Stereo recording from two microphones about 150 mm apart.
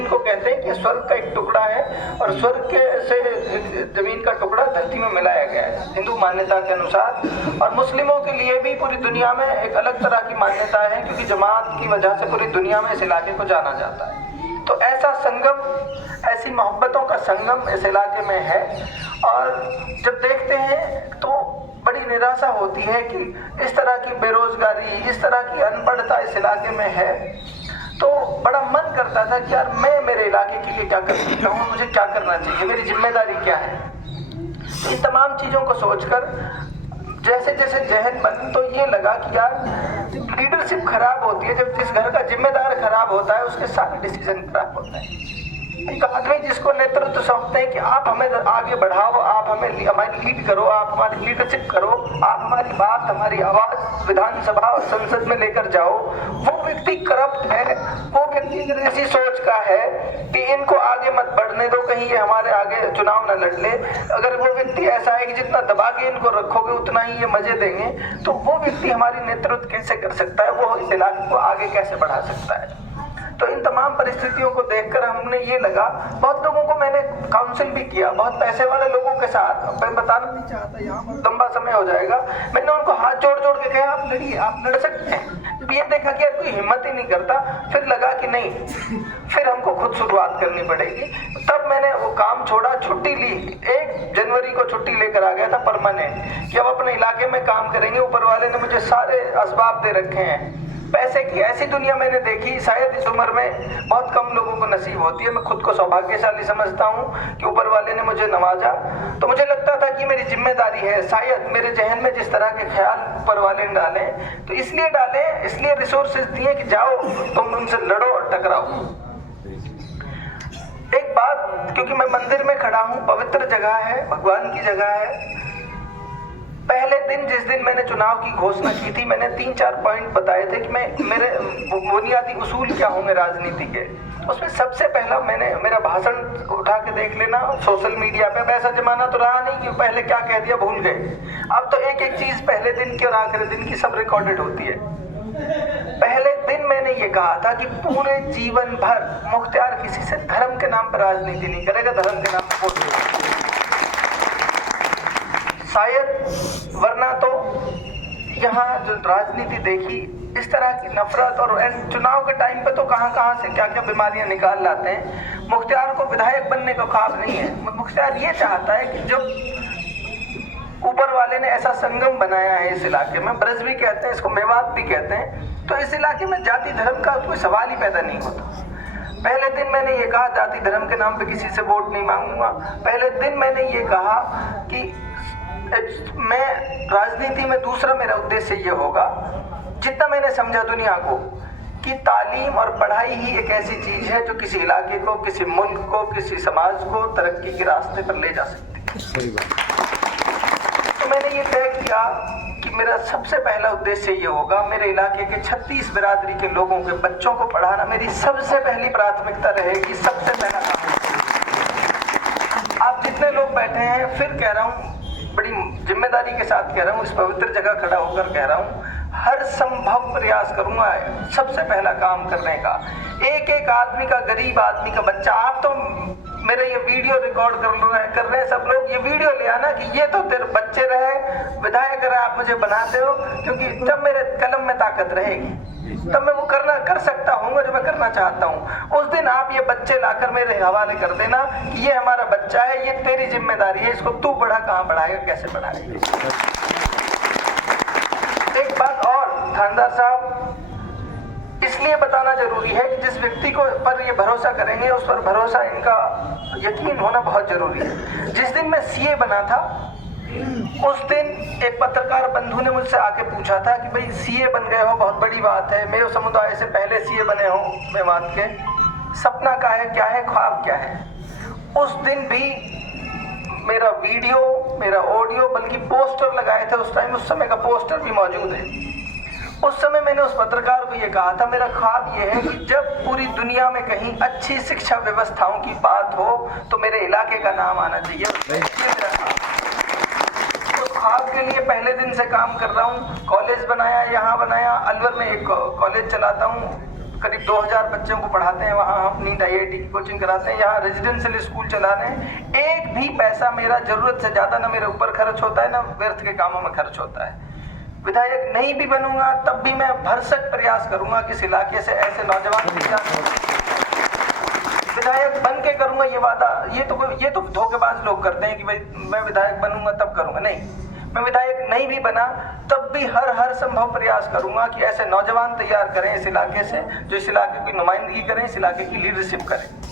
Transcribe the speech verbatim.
इनको कहते हैं कि स्वर्ग का एक टुकड़ा है और स्वर्ग के से जमीन का टुकड़ा धरती में मिलाया गया है हिंदू मान्यता के अनुसार। और मुस्लिमों के लिए भी पूरी दुनिया में एक अलग तरह की मान्यता है, क्योंकि जमात की वजह से पूरी दुनिया में इस इलाके को जाना जाता है। तो ऐसा संगम, ऐसी मोहब्बतों का संगम इस इलाके में है। और जब देखते हैं तो बड़ी निराशा होती है कि इस तरह की बेरोजगारी, इस तरह की अनपढ़ता इस इलाके में है। तो बड़ा मन करता था कि यार मैं मेरे इलाके के लिए क्या कर सकता हूँ, मुझे क्या करना चाहिए, मेरी जिम्मेदारी क्या है। तो इन तमाम चीज़ों को सोचकर जैसे जैसे जहन बन तो ये लगा कि यार लीडरशिप खराब होती है जब जिस घर का जिम्मेदार खराब होता है उसके सारे डिसीजन खराब होते हैं। एक आदमी जिसको नेतृत्व सौंपते हैं कि आप हमें आगे बढ़ाओ, आप हमें हमारी लीड करो, आप हमारी लीडरशिप करो, आप हमारी बात, हमारी आवाज़ विधानसभा और संसद में लेकर जाओ, वो व्यक्ति करप्ट है, वो व्यक्ति ऐसी सोच का है कि इनको आगे मत बढ़ने दो, कहीं ये हमारे आगे चुनाव न लड़ ले। अगर वो व्यक्ति ऐसा है कि जितना दबा के इनको रखोगे उतना ही ये मजे देंगे, तो वो व्यक्ति हमारी नेतृत्व कैसे कर सकता है, वो इस इलाके को आगे कैसे बढ़ा सकता है। तो इन तमाम परिस्थितियों को देखकर हमने ये लगा, बहुत लोगों को मैंने काउंसिल भी किया, बहुत पैसे वाले लोगों के साथ, मैं बताना नहीं चाहता यहाँ पर लंबा समय हो जाएगा, मैंने उनको हाथ जोड़ जोड़ के कहा आप लड़िए, आप लड़ सकते हैं। जब ये देखा कि यार कोई हिम्मत ही नहीं करता, फिर लगा कि नहीं, फिर हमको खुद शुरुआत करनी पड़ेगी। तब मैंने वो काम छोड़ा, छुट्टी ली, एक जनवरी को छुट्टी लेकर आ गया था परमानेंट कि अब अपने इलाके में काम करेंगे। ऊपर वाले ने मुझे सारे असबाब दे रखे हैं। पैसे की ऐसी दुनिया मैंने देखी शायद इस उम्र में बहुत कम लोगों को नसीब होती है। मैं खुद को सौभाग्यशाली समझता हूँ कि ऊपर वाले ने मुझे नवाजा। तो मुझे लगता था कि मेरी जिम्मेदारी है, शायद मेरे जहन में जिस तरह के ख्याल ऊपर वाले ने डाले, तो इसलिए डाले, इसलिए रिसोर्सेज दिए कि जाओ तुम उनसे लड़ो और टकराओ। एक बात, क्योंकि मैं मंदिर में खड़ा हूँ, पवित्र जगह है, भगवान की जगह है। पहले दिन जिस दिन मैंने चुनाव की घोषणा की थी, मैंने तीन चार पॉइंट बताए थे कि मैं मेरे बुनियादी उसूल क्या होंगे राजनीति के। उसमें सबसे पहला मैंने मेरा भाषण उठा के देख लेना सोशल मीडिया पे। वैसा जमाना तो रहा नहीं कि पहले क्या कह दिया भूल गए। अब तो एक एक चीज पहले दिन की और आखिरी दिन की सब रिकॉर्डेड होती है। पहले दिन मैंने ये कहा था कि पूरे जीवन भर मुख्तियार किसी से धर्म के नाम पर राजनीति नहीं करेगा, धर्म के नाम पर वोट देगा। शायद वरना तो यहाँ जो राजनीति देखी, इस तरह की नफरत, और चुनाव के टाइम पे तो कहाँ कहाँ से क्या क्या बीमारियां निकाल लाते हैं। मुख्तियार को विधायक बनने का ख्वाब नहीं है। मुख्तियार ये चाहता है कि जो ऊपर वाले ने ऐसा संगम बनाया है इस इलाके में, ब्रज भी कहते हैं इसको, मेवात भी कहते हैं, तो इस इलाके में जाति धर्म का कोई सवाल ही पैदा नहीं होता। पहले दिन मैंने ये कहा जाति धर्म के नाम पे किसी से वोट नहीं मांगूंगा। पहले दिन मैंने ये कहा कि मैं राजनीति में दूसरा मेरा उद्देश्य ये होगा, जितना मैंने समझा दुनिया को, कि तालीम और पढ़ाई ही एक ऐसी चीज़ है जो किसी इलाके को, किसी मुल्क को, किसी समाज को तरक्की के रास्ते पर ले जा सकती है। तो मैंने ये तय किया कि मेरा सबसे पहला उद्देश्य ये होगा, मेरे इलाके के छत्तीस बिरादरी के लोगों के बच्चों को पढ़ाना मेरी सबसे पहली प्राथमिकता रहेगी, सबसे पहला काम। आप जितने लोग बैठे हैं, फिर कह रहा हूँ, बड़ी जिम्मेदारी के साथ कह रहा हूँ, इस पवित्र जगह खड़ा होकर कह रहा हूँ, हर संभव प्रयास करूंगा सबसे पहला काम करने का। एक एक आदमी का, गरीब आदमी का बच्चा, आप तो मेरे ये वीडियो रिकॉर्ड कर रहे कर रहे हैं सब लोग, ये वीडियो ले आना कि ये तो तेरे बच्चे रहे, विधायक रहे, आप मुझे बनाते हो, क्योंकि जब मेरे कलम में ताकत रहेगी तब मैं वो करना कर सकता हूँ जो मैं करना चाहता हूँ। उस दिन आप ये बच्चे लाकर मेरे हवाले कर देना कि ये हमारा बच्चा है, ये तेरी जिम्मेदारी है, इसको तू बढ़ा, कहाँ बढ़ाएगा, कैसे बढ़ाएगा। एक बात और थानेदार साहब, इसलिए बताना जरूरी है कि जिस व्यक्ति को पर ये भरोसा करेंगे उस पर भरोसा, इनका यकीन होना बहुत जरूरी है। जिस दिन मैं सीए बना था उस दिन एक पत्रकार बंधु ने मुझसे आके पूछा था कि भाई सीए बन गए हो, बहुत बड़ी बात है, मेरे समुदाय से पहले सीए बने हो मेवात के, सपना का है, क्या है, ख्वाब क्या है। उस दिन भी मेरा वीडियो, मेरा ऑडियो, बल्कि पोस्टर लगाए थे उस टाइम, उस समय का पोस्टर भी मौजूद है। उस समय मैंने उस पत्रकार को ये कहा था, मेरा ख्वाब ये है कि जब पूरी दुनिया में कहीं अच्छी शिक्षा व्यवस्थाओं की बात हो तो मेरे इलाके का नाम आना चाहिए। ये मेरा ख्वाब। उस ख्वाब के लिए पहले दिन से काम कर रहा हूँ। कॉलेज बनाया, यहाँ बनाया, अलवर में एक कॉलेज चलाता हूँ, करीब दो हज़ार बच्चों को पढ़ाते हैं, वहाँ हम नीट आई आई टी की कोचिंग कराते हैं, यहाँ रेजिडेंशियल स्कूल चला रहे हैं। एक भी पैसा मेरा जरूरत से ज़्यादा ना मेरे ऊपर खर्च होता है, ना व्यर्थ के कामों में खर्च होता है। विधायक नहीं भी बनूंगा तब भी मैं भरसक प्रयास करूंगा कि इस इलाके से ऐसे नौजवान विधायक बन के करूंगा ये वादा। ये तो ये तो धोखेबाज लोग करते हैं कि भाई मैं विधायक बनूंगा तब करूंगा, नहीं, मैं विधायक नहीं भी बना तब भी हर हर संभव प्रयास करूंगा कि ऐसे नौजवान तैयार करें इस इलाके से, जो इस इलाके की नुमाइंदगी करें, इस इलाके की लीडरशिप करें।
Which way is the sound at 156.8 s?
20° right (ahead or behind).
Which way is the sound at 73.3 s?
20° right (ahead or behind).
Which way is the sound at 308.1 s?
20° right (ahead or behind).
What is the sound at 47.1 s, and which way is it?
A man's voice, 25° right (ahead or behind).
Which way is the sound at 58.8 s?
25° right (ahead or behind).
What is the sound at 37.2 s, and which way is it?
A man's voice, 25° right (ahead or behind).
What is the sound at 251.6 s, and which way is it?
A man's voice, 20° right (ahead or behind).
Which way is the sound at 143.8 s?
20° right (ahead or behind).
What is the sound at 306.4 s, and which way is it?
A man's voice, 20° right (ahead or behind).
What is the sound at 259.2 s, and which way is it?
A man's voice, 20° right (ahead or behind).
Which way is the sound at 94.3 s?
25° right (ahead or behind).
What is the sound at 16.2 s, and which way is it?
A woman's voice, 20° right (ahead or behind).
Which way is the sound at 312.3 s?
10° right (ahead or behind).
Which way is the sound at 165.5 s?
15° right (ahead or behind).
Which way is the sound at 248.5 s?
20° right (ahead or behind).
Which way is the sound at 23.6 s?
25° right (ahead or behind).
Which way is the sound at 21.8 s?
25° right (ahead or behind).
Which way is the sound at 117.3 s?
20° right (ahead or behind).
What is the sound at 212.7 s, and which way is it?
A man's voice, 25° right (ahead or behind).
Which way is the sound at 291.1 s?
20° right (ahead or behind).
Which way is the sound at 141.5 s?
20° right (ahead or behind).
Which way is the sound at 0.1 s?
30° right (ahead or behind).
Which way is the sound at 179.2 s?
15° right (ahead or behind).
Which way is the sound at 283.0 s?
20° right (ahead or behind).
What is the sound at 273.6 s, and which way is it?
A man's voice, 20° right (ahead or behind).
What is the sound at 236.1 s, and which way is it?
A man's voice, 20° right (ahead or behind).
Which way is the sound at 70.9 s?
20° right (ahead or behind).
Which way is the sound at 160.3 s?
25° right (ahead or behind).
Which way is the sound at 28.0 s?
25° right (ahead or behind).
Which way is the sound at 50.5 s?
25° right (ahead or behind).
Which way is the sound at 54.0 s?
30° right (ahead or behind).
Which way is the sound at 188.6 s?
20° right (ahead or behind).